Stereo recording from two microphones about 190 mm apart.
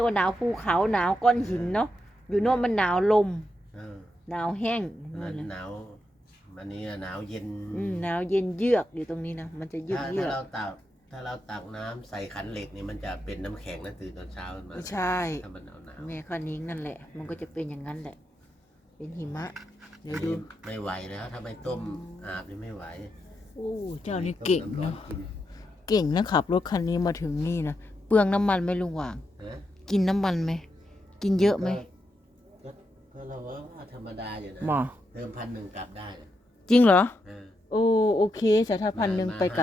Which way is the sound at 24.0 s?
35° left (ahead or behind).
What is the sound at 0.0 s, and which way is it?
Speech, 5° left (ahead or behind).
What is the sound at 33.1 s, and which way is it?
Speech, 45° right (ahead or behind).